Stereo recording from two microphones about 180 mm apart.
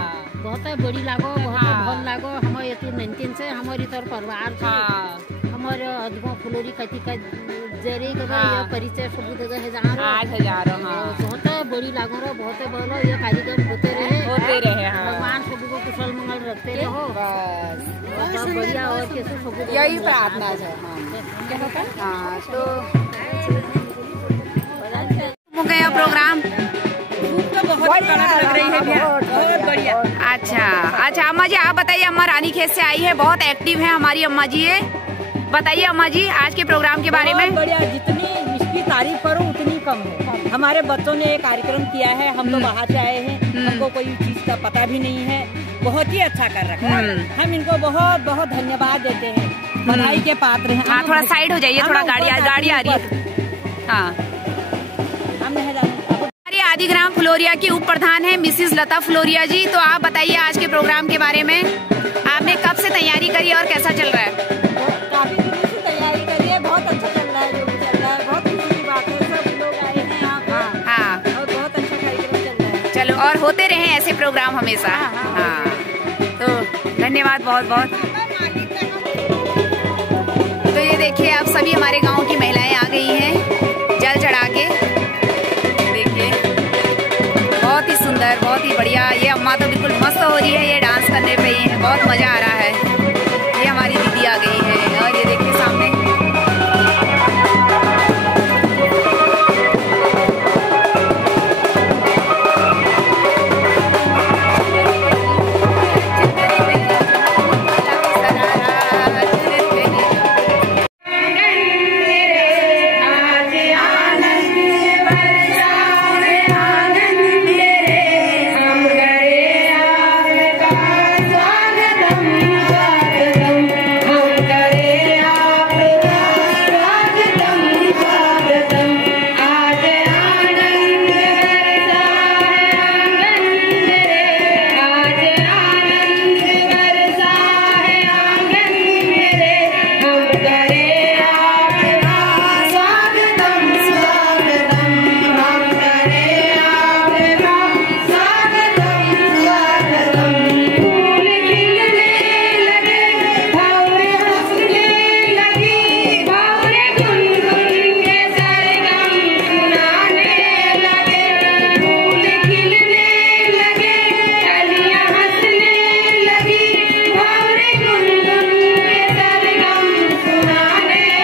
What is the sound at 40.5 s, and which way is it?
Speech, 25° right (ahead or behind).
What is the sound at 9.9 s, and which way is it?
Speech, 25° right (ahead or behind).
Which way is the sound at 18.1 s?
60° right (ahead or behind).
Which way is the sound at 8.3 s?
30° right (ahead or behind).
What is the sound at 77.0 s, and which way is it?
Speech, 10° right (ahead or behind).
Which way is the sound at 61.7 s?
70° right (ahead or behind).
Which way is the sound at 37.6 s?
30° right (ahead or behind).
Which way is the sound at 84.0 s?
Centre (ahead or behind).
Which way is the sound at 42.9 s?
30° right (ahead or behind).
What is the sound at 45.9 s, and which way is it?
Speech, 40° right (ahead or behind).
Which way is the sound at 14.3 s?
25° right (ahead or behind).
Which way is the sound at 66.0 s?
30° right (ahead or behind).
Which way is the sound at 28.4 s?
70° right (ahead or behind).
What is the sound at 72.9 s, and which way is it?
Music, centre (ahead or behind).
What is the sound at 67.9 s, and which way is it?
Music, 75° right (ahead or behind).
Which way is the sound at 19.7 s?
25° right (ahead or behind).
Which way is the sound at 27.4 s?
80° right.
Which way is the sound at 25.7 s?
Centre (ahead or behind).